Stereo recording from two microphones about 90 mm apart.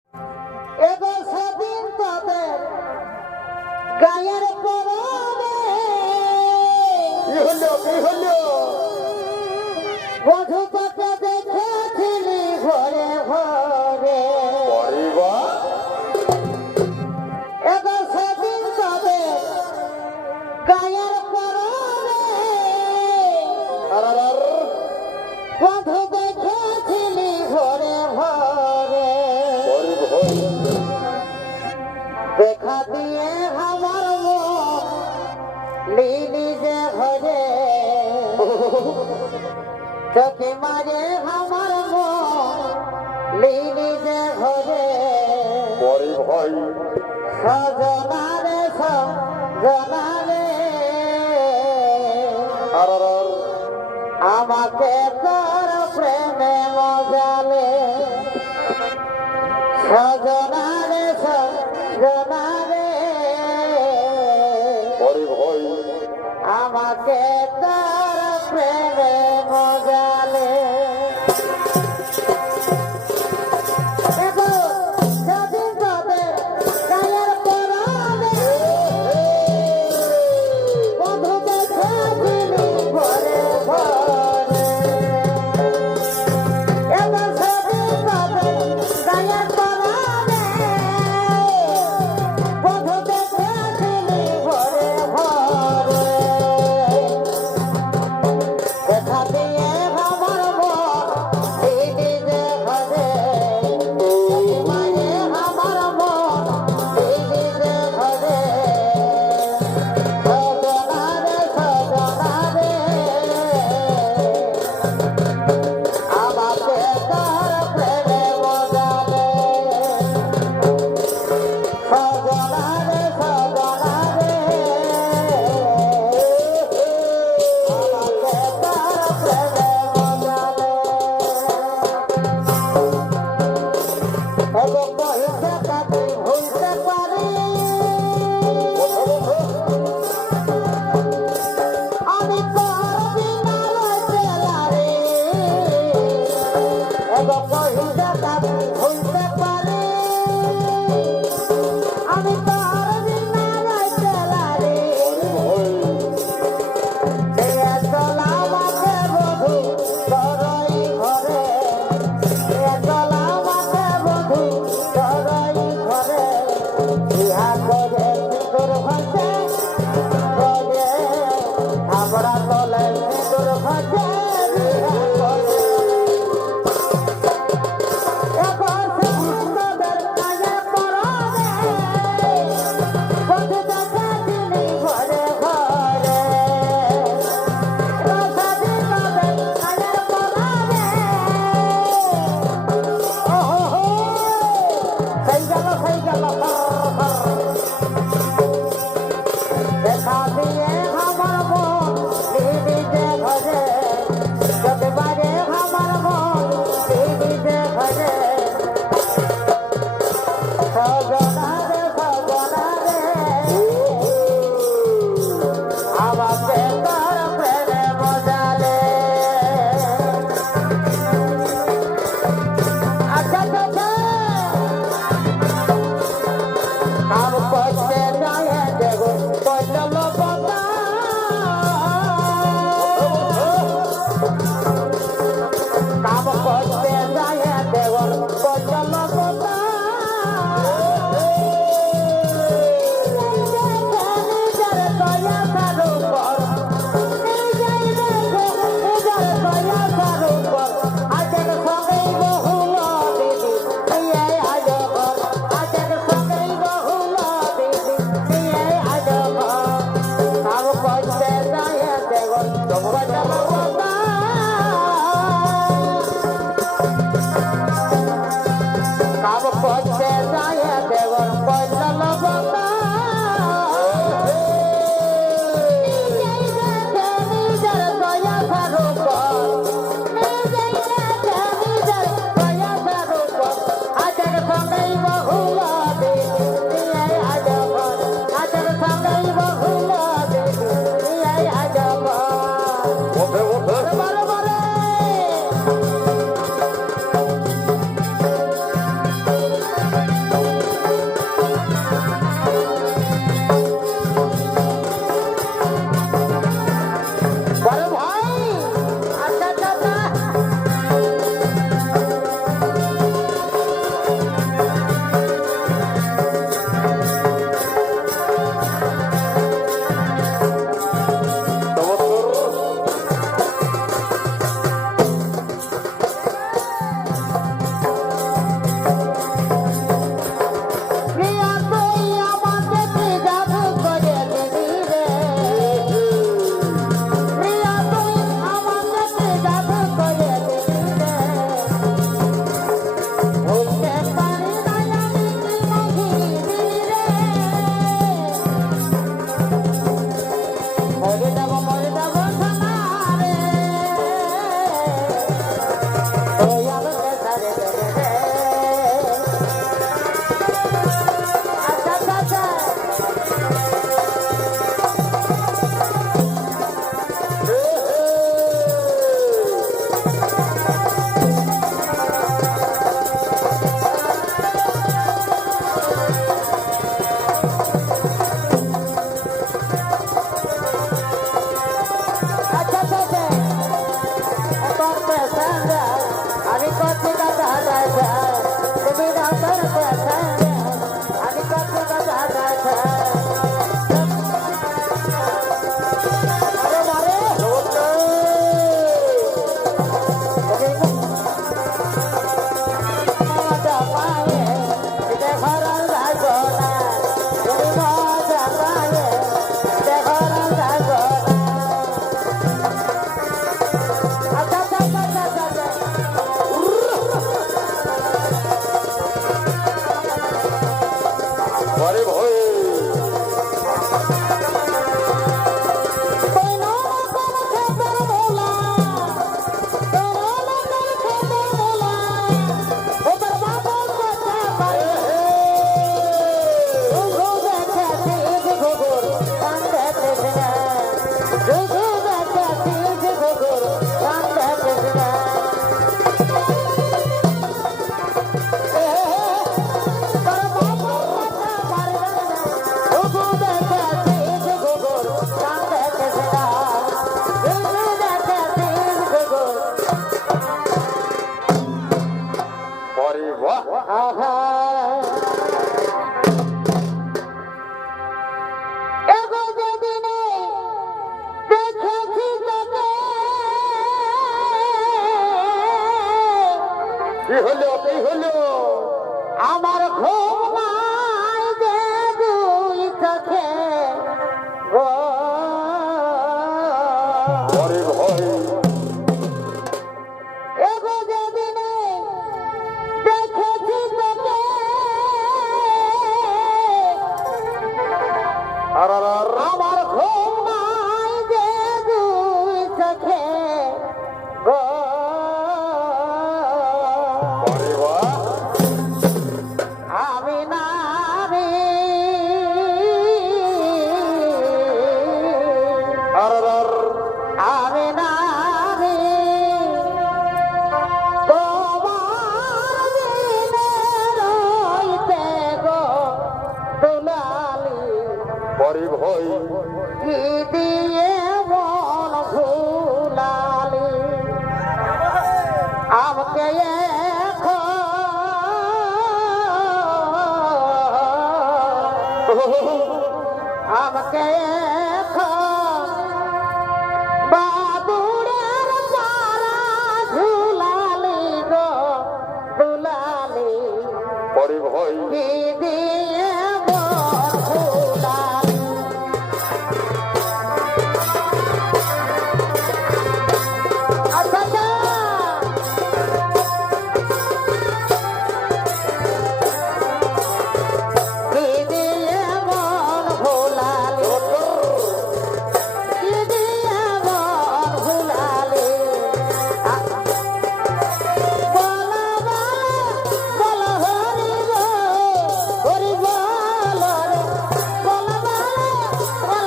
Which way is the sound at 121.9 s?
35° left (ahead or behind).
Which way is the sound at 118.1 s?
50° left (ahead or behind).